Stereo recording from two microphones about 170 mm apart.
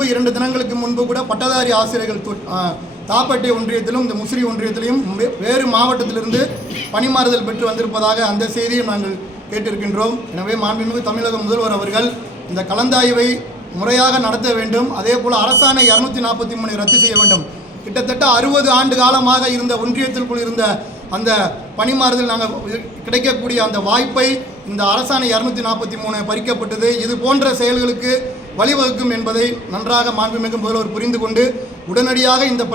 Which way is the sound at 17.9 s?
10° right (ahead or behind).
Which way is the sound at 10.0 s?
10° right (ahead or behind).